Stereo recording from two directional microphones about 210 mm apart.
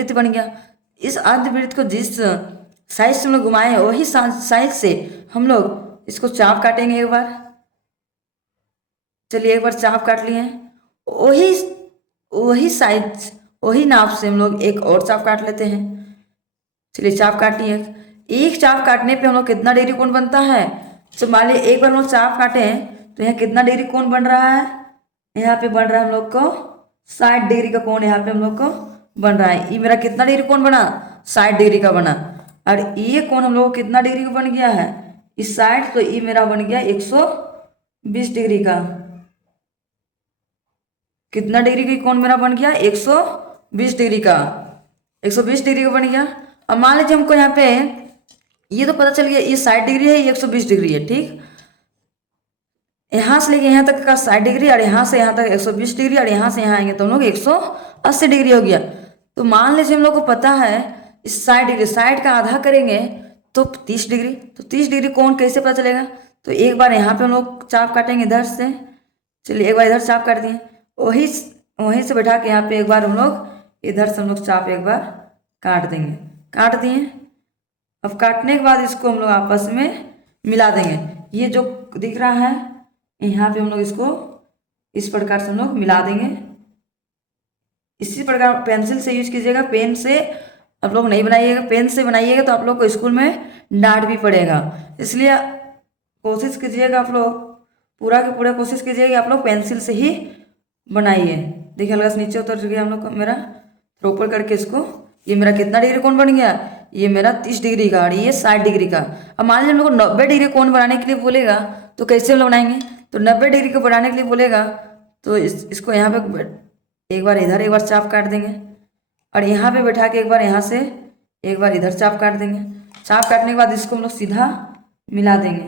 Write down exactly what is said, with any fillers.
बन गया। इस अर्धवृत्त को जिस साइज से हम लोग घुमाए वही साइज से हम लोग इसको चाप काटेंगे एक बार। चलिए एक बार चाप काट लिए, वही वही साइज वही नाप से हम लोग एक और चाप काट लेते हैं। चलिए चाप काट लिए। एक चाप काटने पे हम लोग कितना डिग्री कोण बनता है, तो मान लीजिए एक बार हम लोग चाप काटे तो यहाँ कितना डिग्री कोण बन रहा है, यहाँ पे बन रहा है हम लोग को साठ डिग्री का कोण यहाँ पे हम लोग को बन रहा है। ये मेरा कितना डिग्री कोण बना, साठ डिग्री का बना। और ये कोण हम लोग को कितना डिग्री का बन गया है, इस साठ, तो ये मेरा बन गया एक सौ बीस डिग्री का। कितना डिग्री का कोण मेरा बन गया, एक सौ बीस डिग्री का, एक सौ बीस डिग्री का बन गया। अब मान लीजिए हमको यहाँ पे ये तो पता चल गया ये साठ डिग्री है, ये एक सौ बीस डिग्री है, ठीक। यहाँ से लेके यहाँ तक का साठ डिग्री और यहाँ से यहाँ तक एक सौ बीस डिग्री और यहाँ से यहाँ आएंगे तो हम लोग एक सौ अस्सी डिग्री हो गया। तो मान लीजिए हम लोग को पता है इस साठ डिग्री, साठ का आधा करेंगे तो तीस डिग्री, तो तीस डिग्री कोण कैसे पता चलेगा, तो एक बार यहाँ पे हम लोग चाप काटेंगे इधर से। चलिए एक बार इधर चाप काट दिए, वही वहीं से बैठा के यहाँ पे एक बार हम लोग इधर से हम लोग चाप एक बार काट देंगे। काट दिए, अब काटने के बाद इसको हम लोग आपस में मिला देंगे। ये जो दिख रहा है यहाँ पे हम लोग इसको इस प्रकार से हम लोग मिला देंगे। इसी प्रकार पेंसिल से यूज कीजिएगा, पेन से आप लोग नहीं बनाइएगा। पेन से बनाइएगा तो आप लोग को स्कूल में डांट भी पड़ेगा, इसलिए कोशिश कीजिएगा आप लोग पूरा के पूरा कोशिश कीजिएगा आप लोग पेंसिल से ही बनाइए। देखिए हल्का से नीचे उतर गया हम लोग का मेरा, तो ऊपर करके इसको, ये मेरा कितना डिग्री कोण बन गया, ये मेरा तीस डिग्री का और ये साठ डिग्री का। अब मान लीजिए हम लोग को नब्बे डिग्री कोण बनाने के लिए बोलेगा तो कैसे हम लोग बनाएंगे, तो नब्बे डिग्री को बनाने के लिए बोलेगा तो इस, इसको यहाँ पे एक बार इधर एक बार चाप काट देंगे और यहाँ पे बैठा के एक बार यहाँ से एक बार इधर चाप काट देंगे। चाप काटने के बाद इसको हम लोग सीधा मिला देंगे।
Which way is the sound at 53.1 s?
50° right (ahead or behind).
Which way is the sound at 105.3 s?
60° right (ahead or behind).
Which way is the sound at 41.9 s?
55° right (ahead or behind).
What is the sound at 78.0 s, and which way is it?
Speech, 50° right (ahead or behind).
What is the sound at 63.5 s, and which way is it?
A woman's voice, 55° right (ahead or behind).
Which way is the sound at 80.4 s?
60° right (ahead or behind).